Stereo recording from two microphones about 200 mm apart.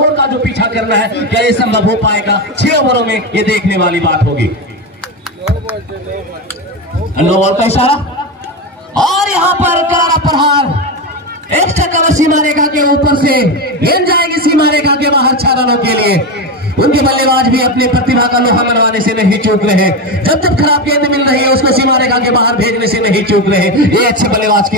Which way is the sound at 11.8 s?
35° right (ahead or behind).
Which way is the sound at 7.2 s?
35° left (ahead or behind).